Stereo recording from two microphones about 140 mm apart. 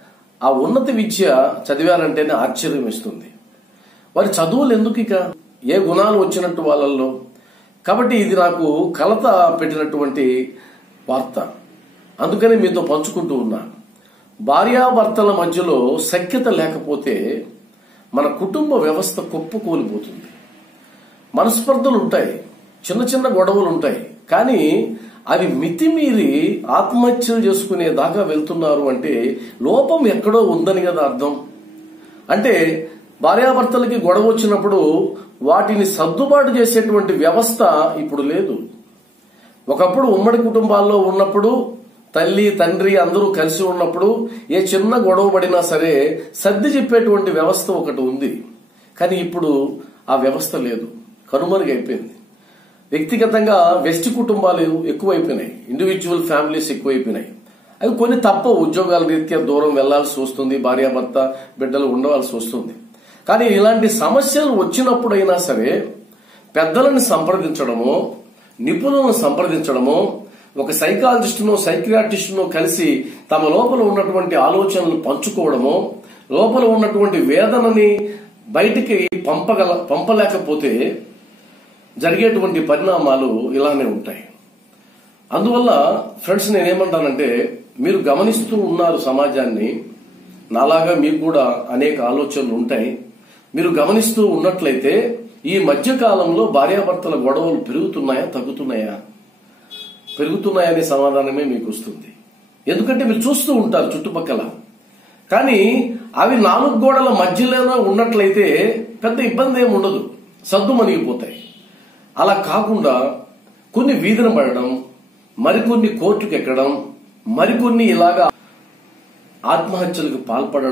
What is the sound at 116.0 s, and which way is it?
Speech, 15° right (ahead or behind).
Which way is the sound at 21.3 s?
Centre (ahead or behind).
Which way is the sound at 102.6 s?
10° right (ahead or behind).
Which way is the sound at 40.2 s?
10° left (ahead or behind).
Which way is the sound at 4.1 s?
5° left (ahead or behind).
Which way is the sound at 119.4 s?
10° right (ahead or behind).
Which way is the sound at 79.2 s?
10° right (ahead or behind).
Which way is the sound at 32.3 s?
Centre (ahead or behind).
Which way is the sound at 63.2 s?
5° left (ahead or behind).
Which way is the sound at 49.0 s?
10° left (ahead or behind).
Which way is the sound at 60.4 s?
5° left (ahead or behind).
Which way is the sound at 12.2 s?
Centre (ahead or behind).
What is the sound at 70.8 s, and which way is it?
A man's voice, centre (ahead or behind).